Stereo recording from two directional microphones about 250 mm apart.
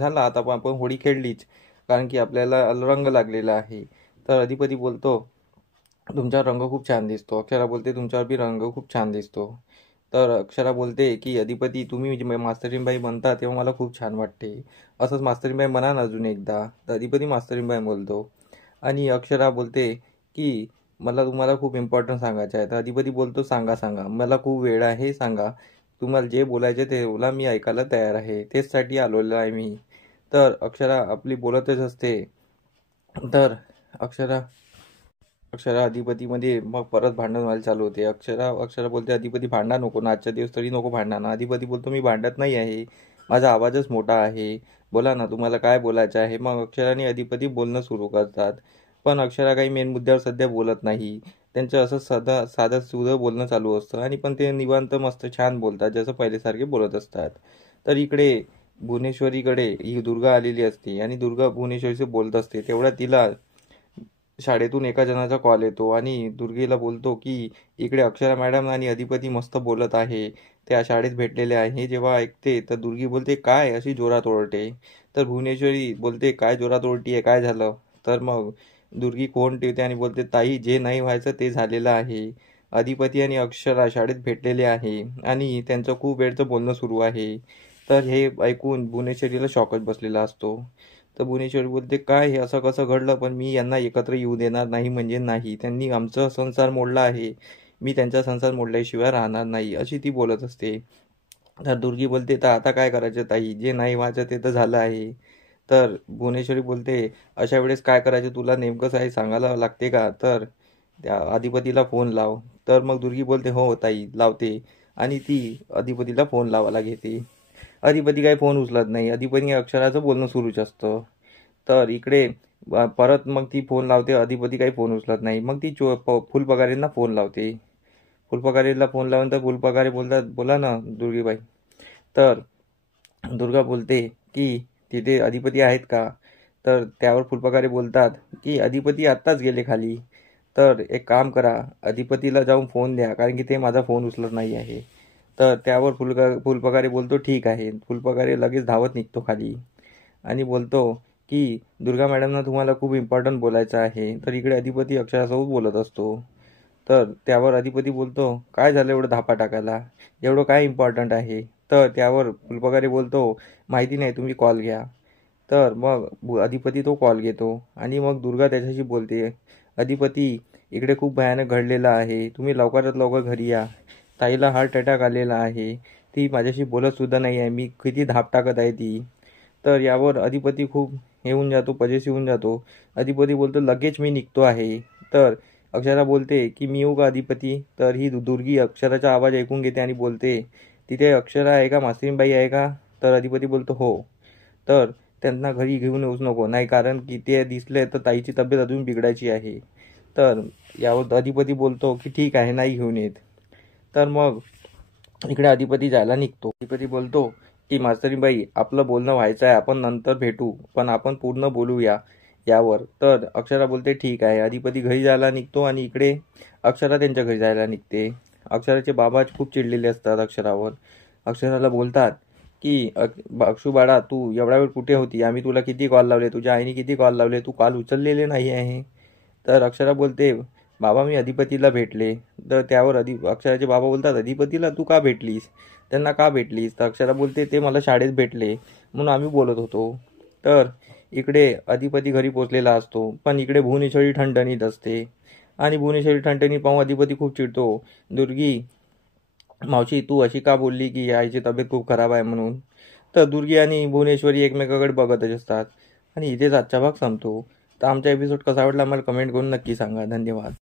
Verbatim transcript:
झाला आता पण आपण होळी खेळलीच, कारण की आपल्याला रंग लागलेला आहे. तर अधिपती बोलतो तुमचा रंग खूप छान दिसतो. अक्षरा बोलते तुमच्यावर बी रंग खूप छान दिसतो. तर अक्षरा बोलते की अधिपती तुम्ही मास्तरीणबाई म्हणता तेव्हा मला खूप छान वाटते, असंच मास्तरीणबाई म्हणा ना अजून एकदा. तर अधिपती मास्तरीणबाई बोलतो आणि अक्षरा बोलते की मला तुम्हाला खूप इम्पॉर्टंट सांगायचं आहे. तर अधिपती बोलतो सांगा सांगा, मला खूप वेळ आहे, सांगा तुम्हाला जे बोलायचे ते बोला, मी ऐकायला तयार आहे, तेचसाठी आलेलो आहे मी. तर अक्षरा आपली बोलतच असते. तर अक्षरा अक्षरा अधिपतीमध्ये मग परत भांडण व्हायला चालू होते. अक्षरा अक्षरा बोलते अधिपती भांडा नको ना, आजच्या दिवस तरी नको भांडा ना. अधिपती बोलतो मी भांडत नाही आहे, माझा आवाजच मोठा आहे, बोला ना तुम्हाला काय बोलायचं आहे. मग अक्षरा आणि अधिपती बोलणं सुरू करतात. पण अक्षरा काही मेन मुद्द्यावर सध्या बोलत नाही. त्यांचं असं साधा साधं सुधं बोलणं चालू असतं आणि पण ते निवांत मस्त छान बोलतात, जसं पहिलेसारखे बोलत असतात. तर इकडे भुवनेश्वरीकडे ही दुर्गा आलेली असते आणि दुर्गा भुवनेश्वरीशी बोलत असते. तेवढ्या तिला शाळेतून एका जणाचा कॉल येतो आणि दुर्गेला बोलतो की इकडे अक्षरा मॅडम आणि अधिपती मस्त बोलत आहे, त्या शाळेत भेटलेले आहे. जेव्हा ऐकते तर दुर्गी बोलते काय, अशी जोरात ओरडते. तर भुवनेश्वरी बोलते काय जोरात ओरडती आहे, काय झालं. तर मग दुर्गी कोण ठेवते आणि बोलते ताई जे नाही व्हायचं ते झालेलं आहे. अधिपती आणि अक्षरा शाळेत भेटलेले आहे आणि त्यांचं खूप वेळचं बोलणं सुरू आहे. तर हे ऐकून भुवनेश्वरीला शॉकच बसलेला असतो. तर भुवनेश्वरी बोलते काय हे असं कसं घडलं, पण मी यांना एकत्र येऊ देणार नाही म्हणजे नाही, त्यांनी आमचा संसार मोडला आहे, मी त्यांचा संसार मोडल्याशिवाय राहणार नाही, अशी ती बोलत असते. तर दुर्गी बोलते तर आता काय करायचं ताई, जे नाही व्हायचं ते तर झालं आहे. तर भुवनेश्वरी बोलते अशा वेळेस काय करायचं तुला नेमकं आहे सांगायला लागते का, तर त्या अधिपतीला फोन लाव. तर मग दुर्गी बोलते हो ताई लावते आणि ती अधिपतीला फोन लावायला घेते. अधिपती काही फोन उचलत नाही, अधिपती अक्षराचं बोलणं सुरूच असतं. तर इकडे परत मग ती फोन लावते, अधिपती काही फोन उचलत नाही. मग ती चो प फुलपगारेंना फोन लावते. फुलपगारेला फोन लावून तर फुलपगारे बोलतात बोला ना दुर्गीबाई. तर दुर्गा बोलते की तिथे अधिपती आहेत का. तर त्यावर फुलपगारे बोलतात की अधिपती आत्ताच गेले खाली. तर एक काम करा अधिपतीला जाऊन फोन द्या, कारण की ते माझा फोन उचलत नाही आहे. तर त्यावर फुलका फुलपगारे बोलतो ठीक आहे. फुलपगारे लगेच धावत निघतो खाली आणि बोलतो की दुर्गा मॅडमना तुम्हाला खूप इम्पॉर्टंट बोलायचं आहे. तर इकडे अधिपती अक्षरासोबत बोलत असतो. तर त्यावर अधिपती बोलतो काय झालं एवढं धापा टाकायला, एवढं काय इम्पॉर्टंट आहे. तर त्यावर फुलपगारे बोलतो माहिती नाही तुम्ही कॉल घ्या. तर मग अधिपती तो कॉल घेतो आणि मग दुर्गा त्याच्याशी बोलते अधिपती इकडे खूप भयानक घडलेलं आहे, तुम्ही लवकरात लवकर घरी या, ताईला हार्ट अटॅक आलेला आहे, ती माझ्याशी बोलतसुद्धा नाही आहे, मी किती धाप टाकत आहे ती. तर यावर अधिपती खूप हे होऊन जातो, पजेसी होऊन जातो. अधिपती बोलतो लगेच मी निघतो आहे. तर अक्षरा बोलते की मी येऊ का अधिपती. तर ही दुर्गी अक्षराचा आवाज ऐकून घेते आणि बोलते तिथे अक्षरा आहे का, मास्तरीणबाई आहे का. तर अधिपती बोलतो हो. तर त्यांना घरी घेऊन येऊच नको, नाही कारण की ते दिसले तर ताईची तब्येत अजून बिघडायची आहे. तर यावर अधिपती बोलतो की ठीक आहे नाही घेऊन येत. तर मग इकडे अधिपती जायला निघतो. अधिपती बोलतो की मास्तरीणबाई आपलं बोलणं व्हायचं आहे, आपण नंतर भेटू, पण आपण पूर्ण बोलूया यावर. तर अक्षरा बोलते ठीक आहे. अधिपती घरी जायला निघतो आणि इकडे अक्षरा त्यांच्या घरी जायला निघते. अक्षराचे बाबा खूप चिडलेले असतात अक्षरावर. अक्षराला बोलतात की अक्षू बाळा तू एवढा वेळ कुठे होती, आम्ही तुला किती कॉल लावले, तुझ्या आईने किती कॉल लावले, तू कॉल उचललेले नाही आहे. तर अक्षरा बोलते बाबा मी अधिपतीला भेटले. तर त्यावर अधि अक्षराचे बाबा बोलतात अधिपतीला तू का भेटलीस, त्यांना का भेटलीस. तर अक्षरा बोलते ते मला शाळेत भेटले म्हणून आम्ही बोलत होतो. तर इकडे अधिपती घरी पोचलेला असतो, पण इकडे भुवनेश्वरी ठणठणीत असते आणि भुवनेश्वरी ठणठणी पाहून अधिपती खूप चिडतो. दुर्गी मावशी तू अशी का बोलली की आईची तब्येत खूप खराब आहे म्हणून. तर दुर्गी आणि भुवनेश्वरी एकमेकाकडे बघतच असतात आणि इथेच आजचा भाग संपतो. तर आमचा एपिसोड कसा वाटला आम्हाला कमेंट करून नक्की सांगा. धन्यवाद.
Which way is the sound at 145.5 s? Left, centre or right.
Centre.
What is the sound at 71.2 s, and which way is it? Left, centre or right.
Speech, left.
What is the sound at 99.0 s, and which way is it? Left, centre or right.
A man's voice, centre.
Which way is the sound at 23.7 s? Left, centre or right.
Centre.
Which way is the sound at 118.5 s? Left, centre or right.
Centre.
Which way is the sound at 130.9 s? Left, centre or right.
Centre.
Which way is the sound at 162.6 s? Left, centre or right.
Centre.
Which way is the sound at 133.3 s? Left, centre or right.
Centre.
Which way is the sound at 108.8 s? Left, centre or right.
Centre.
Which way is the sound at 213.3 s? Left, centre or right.
Centre.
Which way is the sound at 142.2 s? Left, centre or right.
Centre.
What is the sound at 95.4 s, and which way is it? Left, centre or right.
A man's voice, centre.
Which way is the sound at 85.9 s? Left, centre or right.
Left.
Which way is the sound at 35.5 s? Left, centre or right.
Centre.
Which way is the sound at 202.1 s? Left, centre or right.
Centre.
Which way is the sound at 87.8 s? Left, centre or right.
Centre.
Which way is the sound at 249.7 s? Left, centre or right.
Centre.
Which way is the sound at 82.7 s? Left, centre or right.
Left.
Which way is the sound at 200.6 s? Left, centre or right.
Left.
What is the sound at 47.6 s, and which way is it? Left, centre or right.
Speech, centre.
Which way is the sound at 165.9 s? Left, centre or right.
Centre.